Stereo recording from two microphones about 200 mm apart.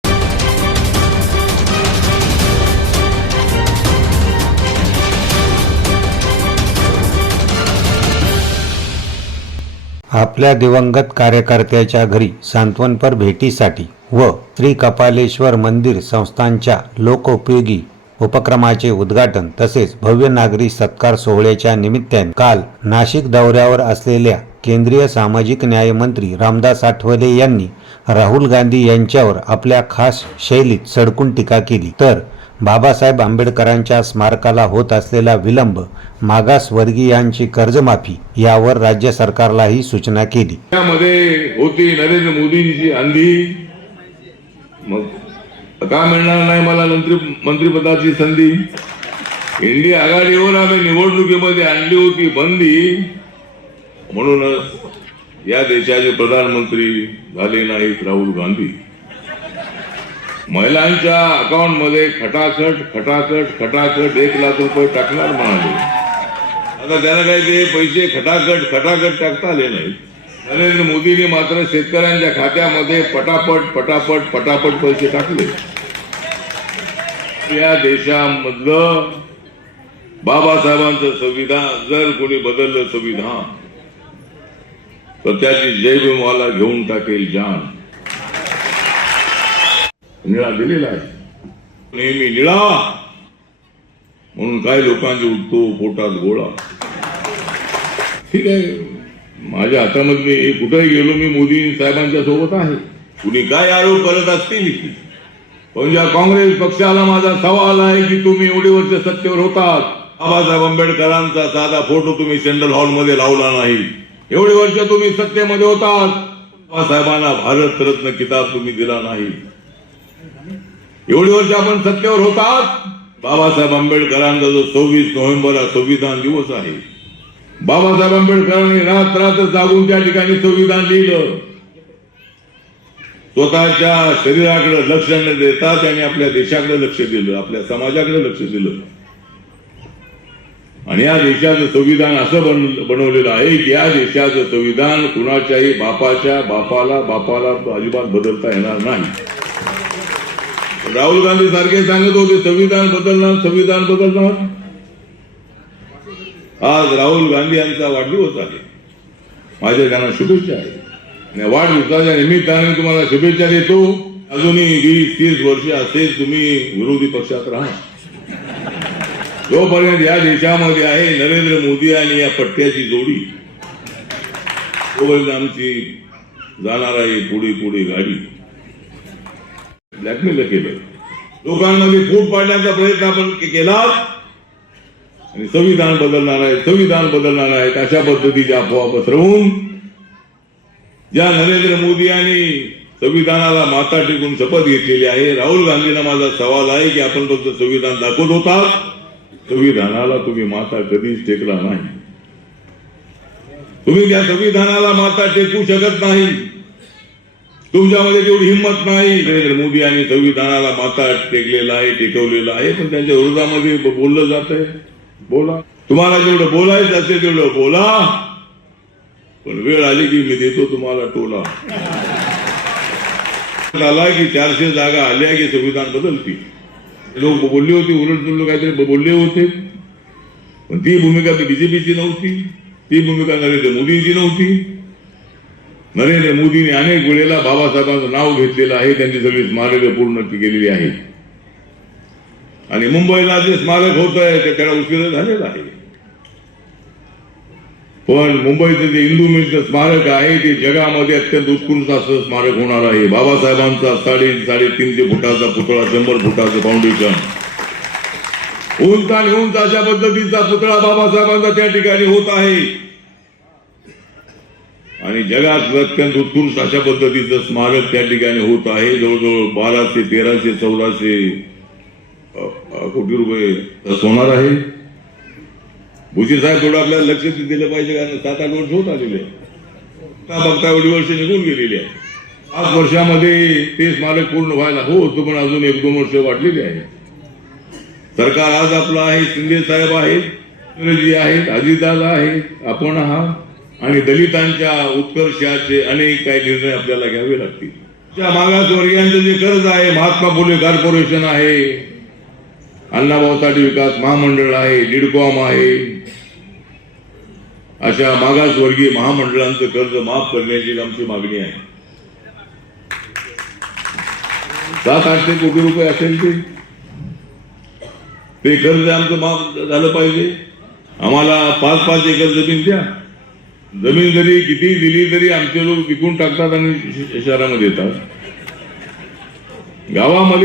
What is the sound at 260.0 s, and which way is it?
A man's voice, 30° left (ahead or behind).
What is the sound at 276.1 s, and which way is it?
A man's voice, 30° left (ahead or behind).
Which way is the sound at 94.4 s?
30° left (ahead or behind).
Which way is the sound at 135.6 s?
25° left (ahead or behind).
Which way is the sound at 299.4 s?
30° left (ahead or behind).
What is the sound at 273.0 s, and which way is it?
A man's voice, 30° left (ahead or behind).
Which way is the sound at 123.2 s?
25° left (ahead or behind).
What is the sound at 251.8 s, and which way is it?
A man's voice, 35° left (ahead or behind).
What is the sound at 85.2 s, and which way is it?
A man's voice, 30° left (ahead or behind).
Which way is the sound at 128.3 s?
25° left (ahead or behind).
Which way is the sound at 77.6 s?
30° left (ahead or behind).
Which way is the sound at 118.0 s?
25° left (ahead or behind).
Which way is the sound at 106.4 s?
25° left (ahead or behind).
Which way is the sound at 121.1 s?
25° left (ahead or behind).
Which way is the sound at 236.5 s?
40° left (ahead or behind).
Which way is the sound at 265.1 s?
30° left (ahead or behind).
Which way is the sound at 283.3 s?
30° left (ahead or behind).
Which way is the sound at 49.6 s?
30° left (ahead or behind).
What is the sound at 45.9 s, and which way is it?
Mantra, 25° left (ahead or behind).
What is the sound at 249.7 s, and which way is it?
A man's voice, 35° left (ahead or behind).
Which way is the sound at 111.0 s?
25° left (ahead or behind).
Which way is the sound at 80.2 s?
30° left (ahead or behind).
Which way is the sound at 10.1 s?
35° right (ahead or behind).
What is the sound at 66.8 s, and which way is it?
A man's voice, 30° left (ahead or behind).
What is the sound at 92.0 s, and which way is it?
A man's voice, 30° left (ahead or behind).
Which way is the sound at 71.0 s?
30° left (ahead or behind).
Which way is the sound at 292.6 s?
30° left (ahead or behind).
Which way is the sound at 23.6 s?
30° right (ahead or behind).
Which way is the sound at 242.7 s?
30° left (ahead or behind).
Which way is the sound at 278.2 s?
30° left (ahead or behind).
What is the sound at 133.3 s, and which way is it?
A man's voice, 25° left (ahead or behind).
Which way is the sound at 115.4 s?
25° left (ahead or behind).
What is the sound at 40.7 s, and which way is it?
Mantra, 30° left (ahead or behind).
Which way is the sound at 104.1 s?
15° right (ahead or behind).